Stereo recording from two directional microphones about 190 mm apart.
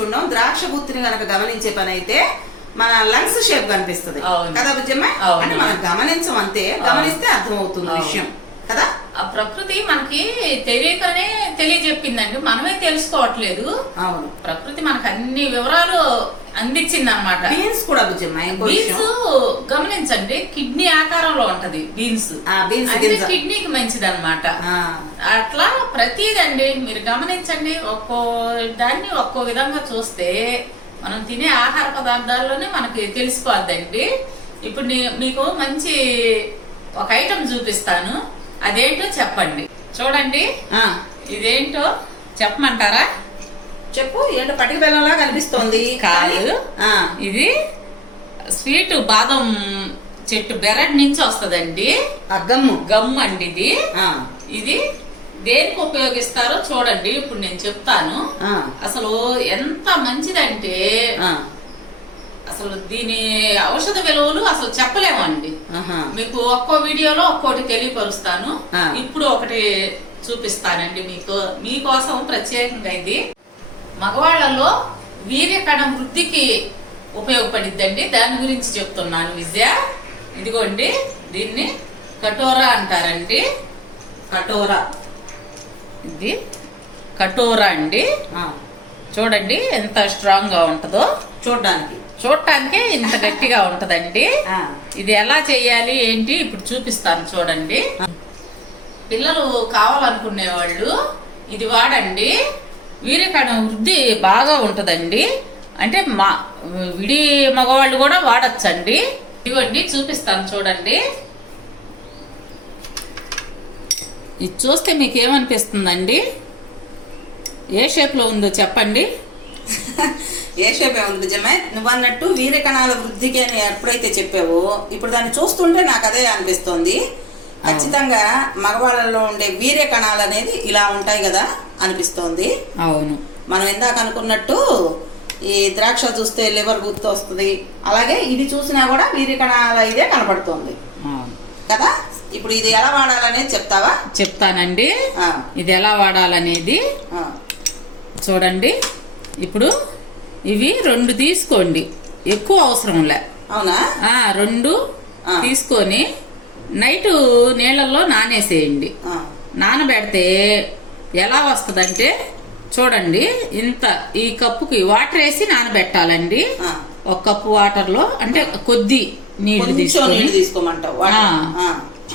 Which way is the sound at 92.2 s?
5° left (ahead or behind).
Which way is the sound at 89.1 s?
Centre (ahead or behind).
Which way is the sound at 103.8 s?
Centre (ahead or behind).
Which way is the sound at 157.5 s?
55° left (ahead or behind).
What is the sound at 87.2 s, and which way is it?
A woman's voice, centre (ahead or behind).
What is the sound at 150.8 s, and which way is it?
A woman's voice, 55° left (ahead or behind).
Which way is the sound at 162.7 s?
55° left (ahead or behind).